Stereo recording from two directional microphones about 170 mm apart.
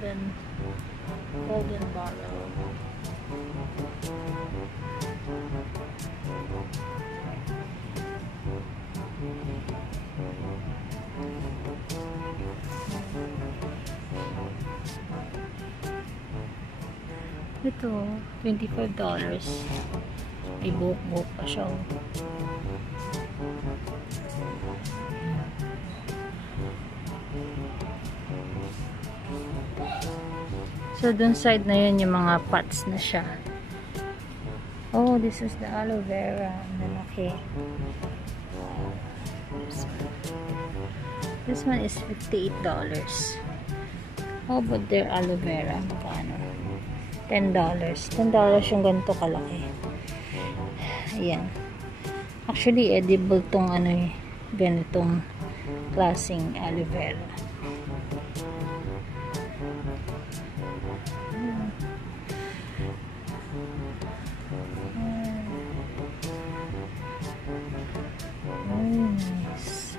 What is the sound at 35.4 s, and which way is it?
Speech, 5° left (ahead or behind).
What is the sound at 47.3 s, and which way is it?
A woman's voice, 10° left (ahead or behind).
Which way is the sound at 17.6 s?
10° left (ahead or behind).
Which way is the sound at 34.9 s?
Centre (ahead or behind).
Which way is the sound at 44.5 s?
25° left (ahead or behind).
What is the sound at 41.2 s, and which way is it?
Speech, 5° left (ahead or behind).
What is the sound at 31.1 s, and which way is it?
A woman's voice, 15° left (ahead or behind).